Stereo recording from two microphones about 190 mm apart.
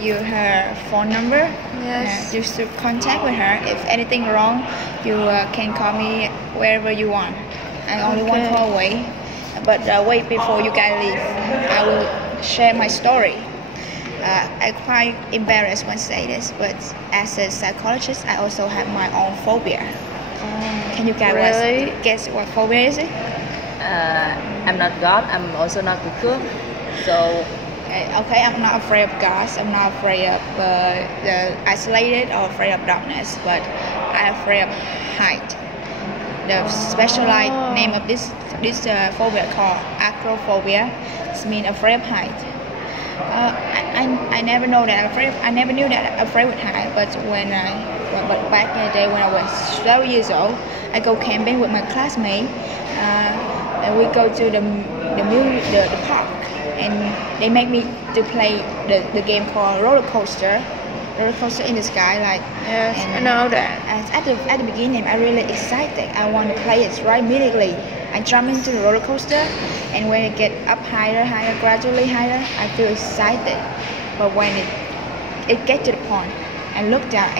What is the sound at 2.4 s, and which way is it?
A woman's voice, 40° right (ahead or behind).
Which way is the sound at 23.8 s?
15° left (ahead or behind).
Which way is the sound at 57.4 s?
35° right (ahead or behind).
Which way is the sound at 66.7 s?
40° right (ahead or behind).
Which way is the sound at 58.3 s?
35° right (ahead or behind).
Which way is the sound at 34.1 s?
40° right (ahead or behind).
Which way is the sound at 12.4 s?
35° right (ahead or behind).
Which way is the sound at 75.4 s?
35° right (ahead or behind).